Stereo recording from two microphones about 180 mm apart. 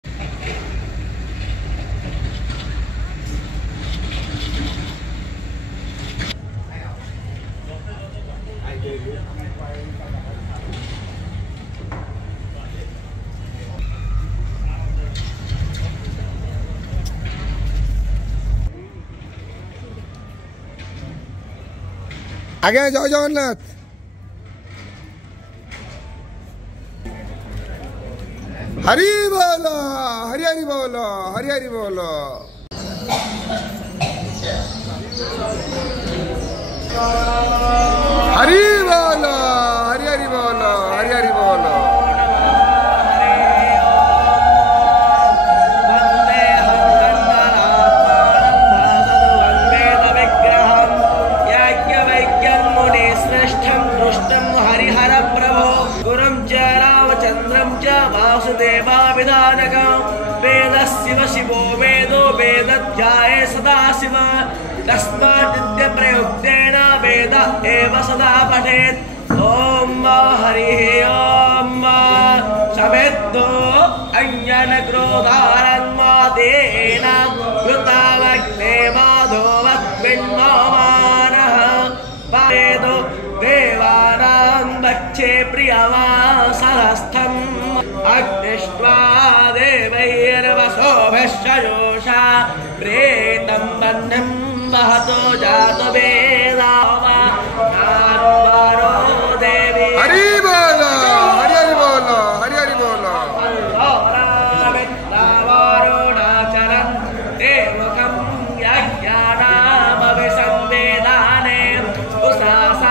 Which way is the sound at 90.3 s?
60° right (ahead or behind).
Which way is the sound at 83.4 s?
50° right (ahead or behind).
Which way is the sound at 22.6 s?
5° right (ahead or behind).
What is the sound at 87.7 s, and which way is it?
Music, 50° right (ahead or behind).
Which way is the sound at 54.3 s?
55° right (ahead or behind).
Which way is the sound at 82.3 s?
55° right (ahead or behind).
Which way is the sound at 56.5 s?
50° right (ahead or behind).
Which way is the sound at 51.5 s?
60° right (ahead or behind).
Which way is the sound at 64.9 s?
60° right (ahead or behind).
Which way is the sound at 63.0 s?
55° right (ahead or behind).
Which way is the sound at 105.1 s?
50° right (ahead or behind).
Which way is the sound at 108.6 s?
60° right (ahead or behind).